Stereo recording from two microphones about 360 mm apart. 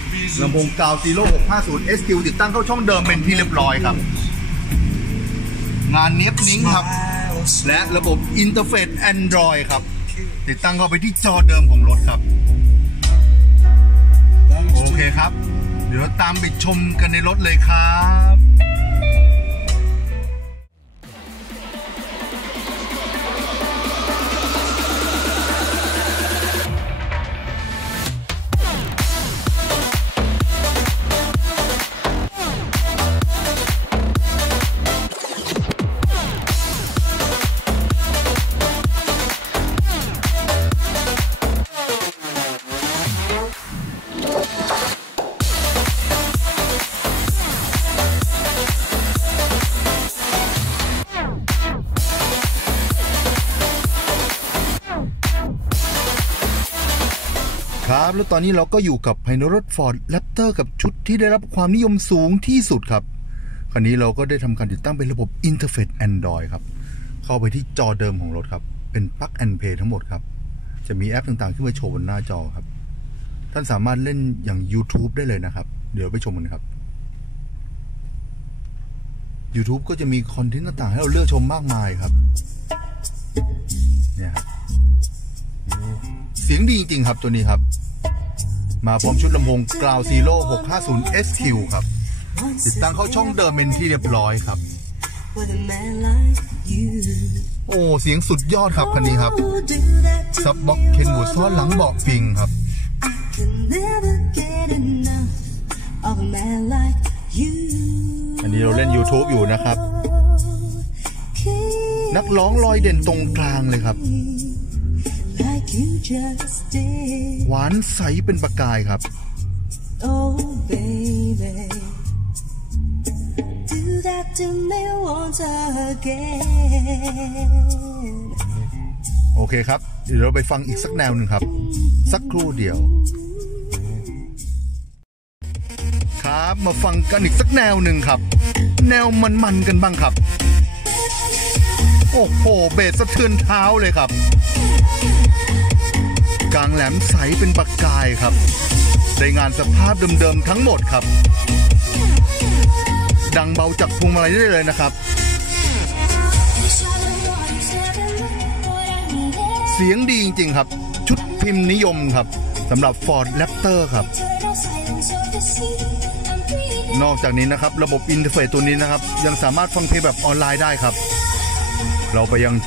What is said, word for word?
ลำโพงกาวซีโร่หกห้าศูนย์ เอส คิว ติดตั้งเข้าช่องเดิมเป็นที่เรียบร้อยครับงานเนียบนิ้งครับและระบบอินเทอร์เฟซ Android ครับติดตั้งเข้าไปที่จอเดิมของรถครับโอเคครับเดี๋ยวตามไปชมกันในรถเลยครับครับแล้วตอนนี้เราก็อยู่กับภายในรถ Ford Raptor กับชุดที่ได้รับความนิยมสูงที่สุดครับคันนี้เราก็ได้ทำการติดตั้งเป็นระบบอินเทอร์เฟซ Android ครับเข้าไปที่จอเดิมของรถครับเป็น Plug and Play ทั้งหมดครับจะมีแอปต่างๆขึ้นมาโชว์บนหน้าจอครับท่านสามารถเล่นอย่าง YouTube ได้เลยนะครับเดี๋ยวไปชมกันครับ YouTube ก็จะมีคอนเทนต์ต่างๆให้เราเลือกชมมากมายครับเนี่ยครับเสียงดีจริงๆครับตัวนี้ครับมาพร้อมชุดลำโพงกราวซีโร่หกห้าศูนย์ เอส คิว ครับติดตั้งเข้าช่องเดิมเป็นที่เรียบร้อยครับโอ้เสียงสุดยอดครับคันนี้ครับซับบ็อกเคนวูดซ้อนหลังเบาะฟิงครับอันนี้เราเล่น YouTube อยู่นะครับนักร้องลอยเด่นตรงกลางเลยครับหวานใสเป็นประกายครับโอเคครับเดี๋ยวเราไปฟังอีกสักแนวหนึ่งครับสักครู่เดียวครับมาฟังกันอีกสักแนวหนึ่งครับแนวมันๆกันบ้างครับโอ้โหเบสสะเทือนเท้าเลยครับกลางแหลมใสเป็นประกายครับได้งานสภาพเดิมๆทั้งหมดครับดังเบาจากพวงมาลัยได้เลยนะครับเสียงดีจริงๆครับชุดพิมพ์นิยมครับสำหรับ Ford Raptor ครับนอกจากนี้นะครับระบบอินเทอร์เฟซตัวนี้นะครับยังสามารถฟังเพลงแบบออนไลน์ได้ครับเราไปยัง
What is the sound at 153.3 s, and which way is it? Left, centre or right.
Speech, right.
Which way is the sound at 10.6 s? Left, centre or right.
Left.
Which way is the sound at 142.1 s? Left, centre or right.
Right.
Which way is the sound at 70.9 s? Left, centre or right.
Centre.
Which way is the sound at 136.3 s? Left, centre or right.
Right.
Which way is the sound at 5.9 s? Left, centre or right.
Centre.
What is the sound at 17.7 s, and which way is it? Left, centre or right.
Music, left.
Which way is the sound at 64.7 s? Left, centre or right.
Right.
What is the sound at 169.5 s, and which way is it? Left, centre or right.
Speech, right.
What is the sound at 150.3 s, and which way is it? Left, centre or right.
Music, right.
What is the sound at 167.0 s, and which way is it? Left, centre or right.
Speech, right.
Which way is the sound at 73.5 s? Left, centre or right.
Centre.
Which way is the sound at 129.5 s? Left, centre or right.
Centre.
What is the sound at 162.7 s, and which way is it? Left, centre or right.
Speech, right.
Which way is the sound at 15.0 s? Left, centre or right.
Left.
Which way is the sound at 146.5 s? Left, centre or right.
Right.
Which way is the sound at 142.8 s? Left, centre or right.
Right.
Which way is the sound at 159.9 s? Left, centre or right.
Right.